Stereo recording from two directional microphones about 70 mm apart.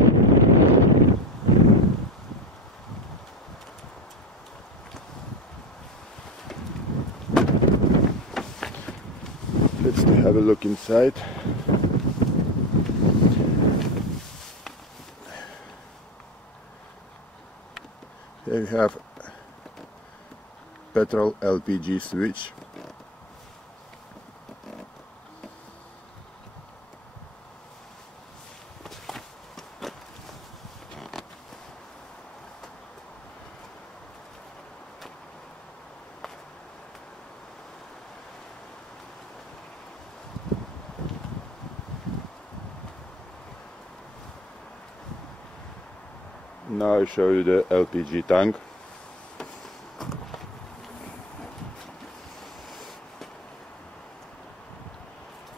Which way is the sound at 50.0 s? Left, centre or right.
Centre.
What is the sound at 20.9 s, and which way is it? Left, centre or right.
Speech, centre.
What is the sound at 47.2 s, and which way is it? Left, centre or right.
Speech, centre.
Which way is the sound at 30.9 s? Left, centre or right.
Centre.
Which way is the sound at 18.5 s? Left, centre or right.
Centre.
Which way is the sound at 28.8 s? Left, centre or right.
Centre.